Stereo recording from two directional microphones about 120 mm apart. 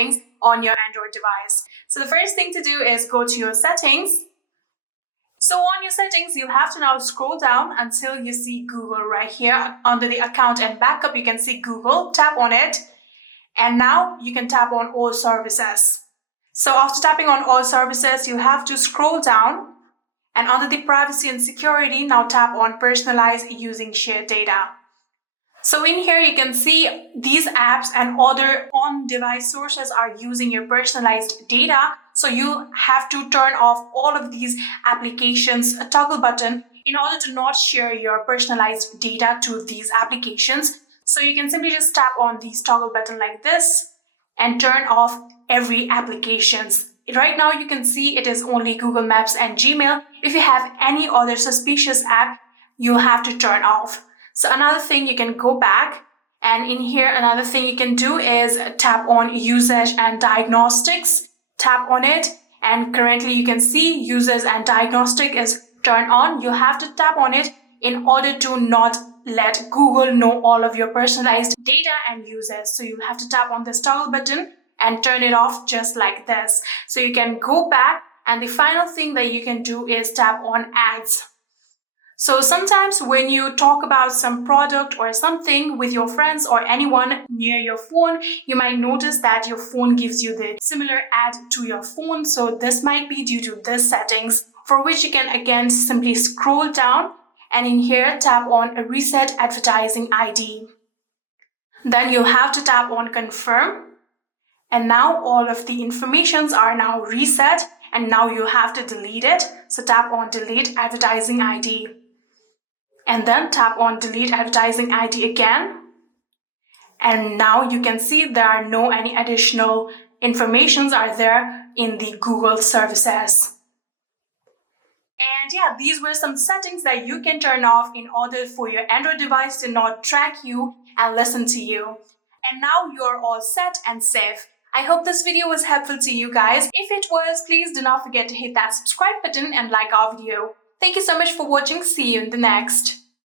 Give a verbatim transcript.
on your Android device. So the first thing to do is go to your settings. So on your settings, you'll have to now scroll down until you see Google right here. Under the account and backup, you can see Google. Tap on it. And now you can tap on all services. So after tapping on all services, you'll have to scroll down. And under the privacy and security, now tap on personalize using shared data. So in here, you can see these apps and other on-device sources are using your personalized data. So you have to turn off all of these applications, a toggle button, in order to not share your personalized data to these applications. So you can simply just tap on these toggle button like this and turn off every applications. Right now, you can see it is only Google Maps and Gmail. If you have any other suspicious app, you'll have to turn off. So another thing, you can go back, and in here, another thing you can do is tap on usage and diagnostics. Tap on it, and currently you can see users and diagnostic is turned on. You have to tap on it in order to not let Google know all of your personalized data and users. So you have to tap on this toggle button and turn it off just like this. So you can go back, and the final thing that you can do is tap on ads. So sometimes when you talk about some product or something with your friends or anyone near your phone, you might notice that your phone gives you the similar ad to your phone. So this might be due to this settings, for which you can again simply scroll down, and in here tap on a reset advertising I D. Then you'll have to tap on confirm. And now all of the informations are now reset, and now you have to delete it. So tap on delete advertising I D. And then tap on delete advertising I D again. And now you can see there are no any additional informations are there in the Google services. And yeah, these were some settings that you can turn off in order for your Android device to not track you and listen to you. And now you're all set and safe. I hope this video was helpful to you guys. If it was, please do not forget to hit that subscribe button and like our video. Thank you so much for watching. See you in the next.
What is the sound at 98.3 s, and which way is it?
A woman's voice, 20° left (ahead or behind).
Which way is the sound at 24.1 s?
25° left (ahead or behind).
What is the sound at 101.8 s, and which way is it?
A woman's voice, 20° left (ahead or behind).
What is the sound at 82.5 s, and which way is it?
A woman's voice, 20° left (ahead or behind).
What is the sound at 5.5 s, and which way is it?
A woman's voice, 20° left (ahead or behind).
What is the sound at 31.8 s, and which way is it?
A woman's voice, 20° left (ahead or behind).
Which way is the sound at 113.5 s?
25° left (ahead or behind).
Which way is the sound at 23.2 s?
25° right (ahead or behind).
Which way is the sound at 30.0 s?
35° left (ahead or behind).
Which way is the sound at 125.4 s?
20° left (ahead or behind).